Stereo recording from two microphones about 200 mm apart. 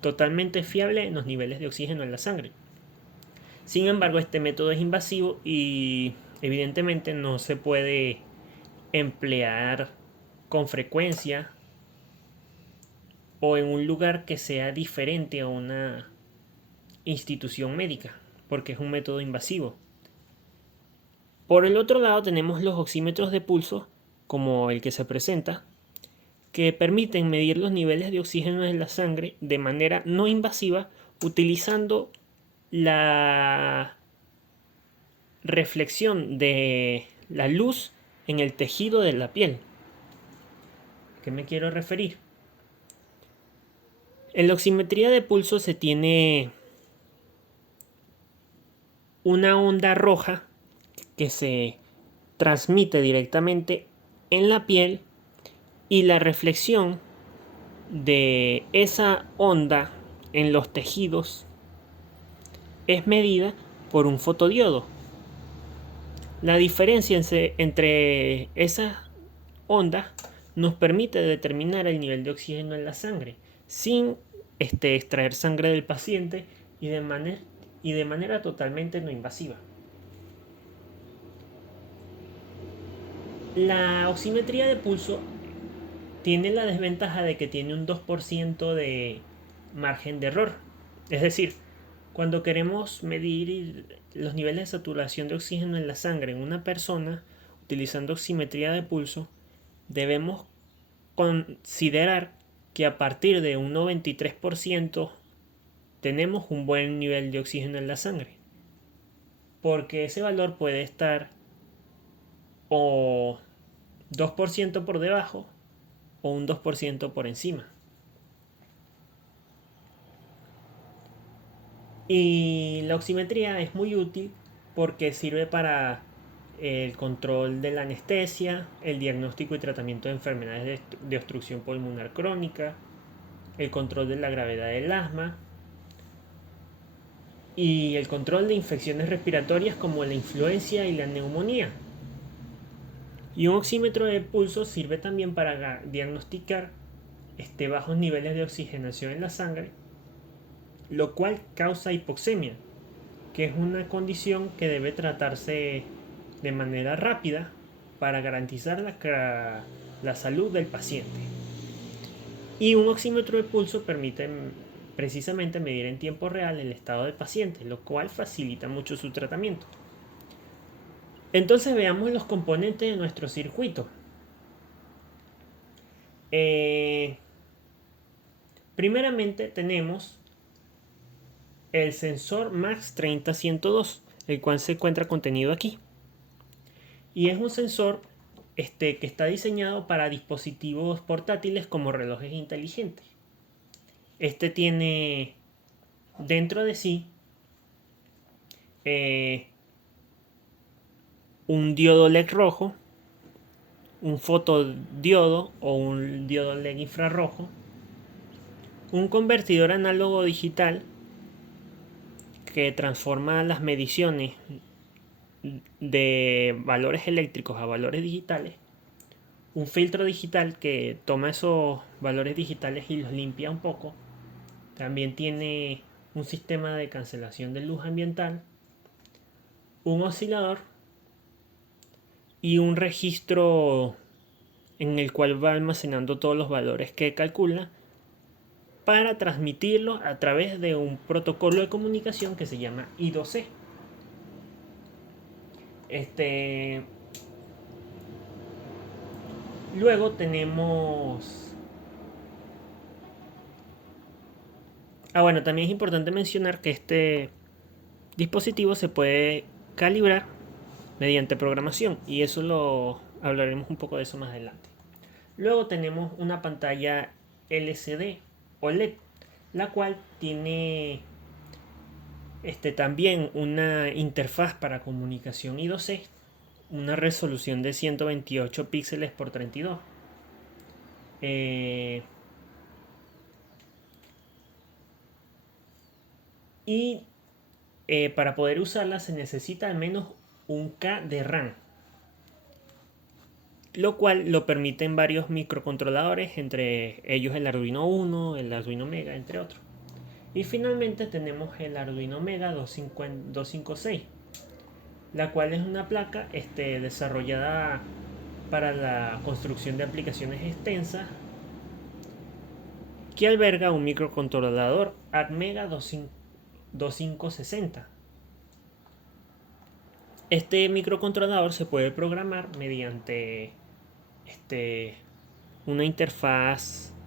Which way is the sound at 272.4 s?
45° right (ahead or behind).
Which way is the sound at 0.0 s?
40° right (ahead or behind).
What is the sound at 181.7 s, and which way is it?
Speech, 40° right (ahead or behind).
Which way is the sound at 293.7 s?
40° right (ahead or behind).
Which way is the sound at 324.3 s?
50° right (ahead or behind).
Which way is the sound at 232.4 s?
40° right (ahead or behind).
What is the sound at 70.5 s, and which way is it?
Speech, 35° right (ahead or behind).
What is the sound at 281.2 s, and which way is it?
Speech, 45° right (ahead or behind).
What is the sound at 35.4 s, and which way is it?
Speech, 40° right (ahead or behind).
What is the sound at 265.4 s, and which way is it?
Speech, 50° right (ahead or behind).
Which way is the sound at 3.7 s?
45° right (ahead or behind).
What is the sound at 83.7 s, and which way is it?
Speech, 50° right (ahead or behind).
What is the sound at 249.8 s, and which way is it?
Speech, 50° right (ahead or behind).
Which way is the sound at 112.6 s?
45° right (ahead or behind).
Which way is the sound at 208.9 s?
40° right (ahead or behind).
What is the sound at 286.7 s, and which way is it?
Speech, 45° right (ahead or behind).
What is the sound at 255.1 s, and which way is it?
Speech, 45° right (ahead or behind).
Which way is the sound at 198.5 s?
45° right (ahead or behind).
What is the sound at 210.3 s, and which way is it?
Speech, 40° right (ahead or behind).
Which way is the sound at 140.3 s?
45° right (ahead or behind).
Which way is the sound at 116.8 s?
40° right (ahead or behind).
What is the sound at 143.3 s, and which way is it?
Speech, 30° right (ahead or behind).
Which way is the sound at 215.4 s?
35° right (ahead or behind).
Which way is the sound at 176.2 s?
45° right (ahead or behind).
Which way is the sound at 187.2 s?
45° right (ahead or behind).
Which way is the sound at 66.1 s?
35° right (ahead or behind).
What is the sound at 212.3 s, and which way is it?
Speech, 35° right (ahead or behind).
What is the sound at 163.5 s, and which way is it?
Speech, 45° right (ahead or behind).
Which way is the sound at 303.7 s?
45° right (ahead or behind).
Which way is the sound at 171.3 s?
40° right (ahead or behind).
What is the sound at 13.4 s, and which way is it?
Speech, 45° right (ahead or behind).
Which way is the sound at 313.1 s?
40° right (ahead or behind).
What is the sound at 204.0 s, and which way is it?
Speech, 35° right (ahead or behind).